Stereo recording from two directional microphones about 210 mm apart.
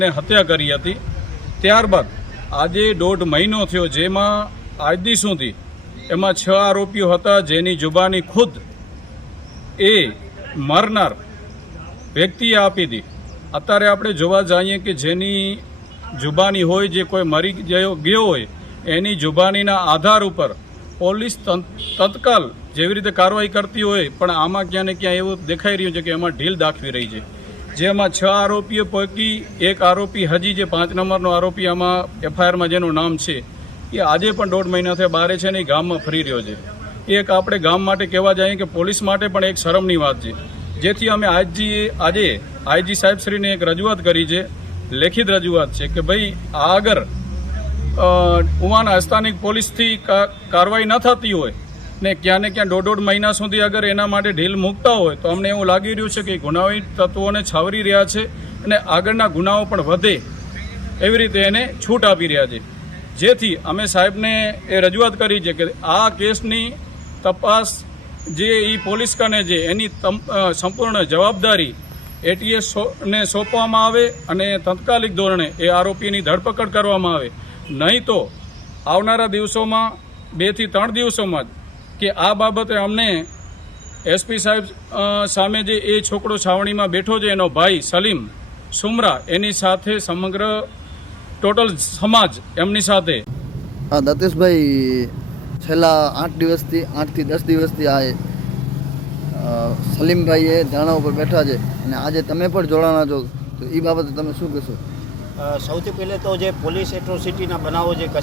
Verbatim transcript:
હત્યા કરી હતી. ત્યારબાદ આજે દોઢ મહિનો થયો, જેમાં આજ દી સુધી એમાં છ આરોપીઓ હતા, જેની જુબાની ખુદ એ મરનાર વ્યક્તિએ આપી હતી. અત્યારે આપણે જોવા જઈએ કે જેની જુબાની હોય, જે કોઈ મરી ગયો હોય, એની જુબાનીના આધાર ઉપર પોલીસ તત્કાલ જેવી રીતે કાર્યવાહી કરતી હોય, પણ આમાં ક્યાં ને ક્યાં એવું દેખાઈ રહ્યું છે કે એમાં ઢીલ દાખવી રહી છે. જેમાં છ આરોપીઓ પૈકી એક આરોપી હજી જે પાંચ નંબરનો આરોપી આમાં એફઆઈઆરમાં જેનું નામ છે એ આજે પણ દોઢ મહિનાથી બારે છે ને એ ગામમાં ફરી રહ્યો છે. એક આપણે ગામ માટે કહેવા જઈએ કે પોલીસ માટે પણ એક શરમની વાત છે, જેથી અમે આજજી આજે આઈજી સાહેબશ્રીને એક રજૂઆત કરી છે, લેખિત રજૂઆત છે કે ભાઈ આ અગર ઉવાના સ્થાનિક પોલીસથી કાર્યવાહી ન થતી હોય ને ક્યાં ને ક્યાં દોઢ દોઢ મહિના સુધી અગર એના માટે ઢીલ મૂકતા હોય તો અમને એવું લાગી રહ્યું છે કે ગુનાહિત તત્વોને છાવરી રહ્યા છે અને આગળના ગુનાઓ પણ વધે એવી રીતે એને છૂટ આપી રહ્યા છે. જેથી અમે સાહેબને એ રજૂઆત કરી છે કે આ કેસની તપાસ જે એ પોલીસ કને છે એની સંપૂર્ણ જવાબદારી એટીએસને સોંપવામાં આવે અને તાત્કાલિક ધોરણે એ આરોપીની ધરપકડ કરવામાં આવે. નહીં તો આવનારા દિવસોમાં બેથી ત્રણ દિવસોમાં જ કે આ બાબતે અમને એસપી સાહેબ સામે જે એ છોકરો છાવણીમાં બેઠો છે એનો ભાઈ સલીમ સુમરા, એની સાથે સમગ્ર ટોટલ સમાજ એમની સાથે. હા દતેશભાઈ, છેલ્લા આઠ દિવસથી આઠથી દસ દિવસથી આ સલીમભાઈ એ ધારણા ઉપર બેઠા છે અને આજે તમે પણ જોડાણા છો, તો એ બાબતે તમે શું કહેશો? સૌથી પહેલે તો જે પોલીસ એટ્રોસિટીના બનાવો જે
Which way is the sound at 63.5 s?
5° left (ahead or behind).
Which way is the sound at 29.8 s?
5° left (ahead or behind).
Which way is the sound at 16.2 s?
5° left (ahead or behind).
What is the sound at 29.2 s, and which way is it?
A man's voice, 35° left (ahead or behind).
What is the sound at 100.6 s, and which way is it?
A man's voice, 15° right (ahead or behind).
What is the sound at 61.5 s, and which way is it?
Speech, 5° left (ahead or behind).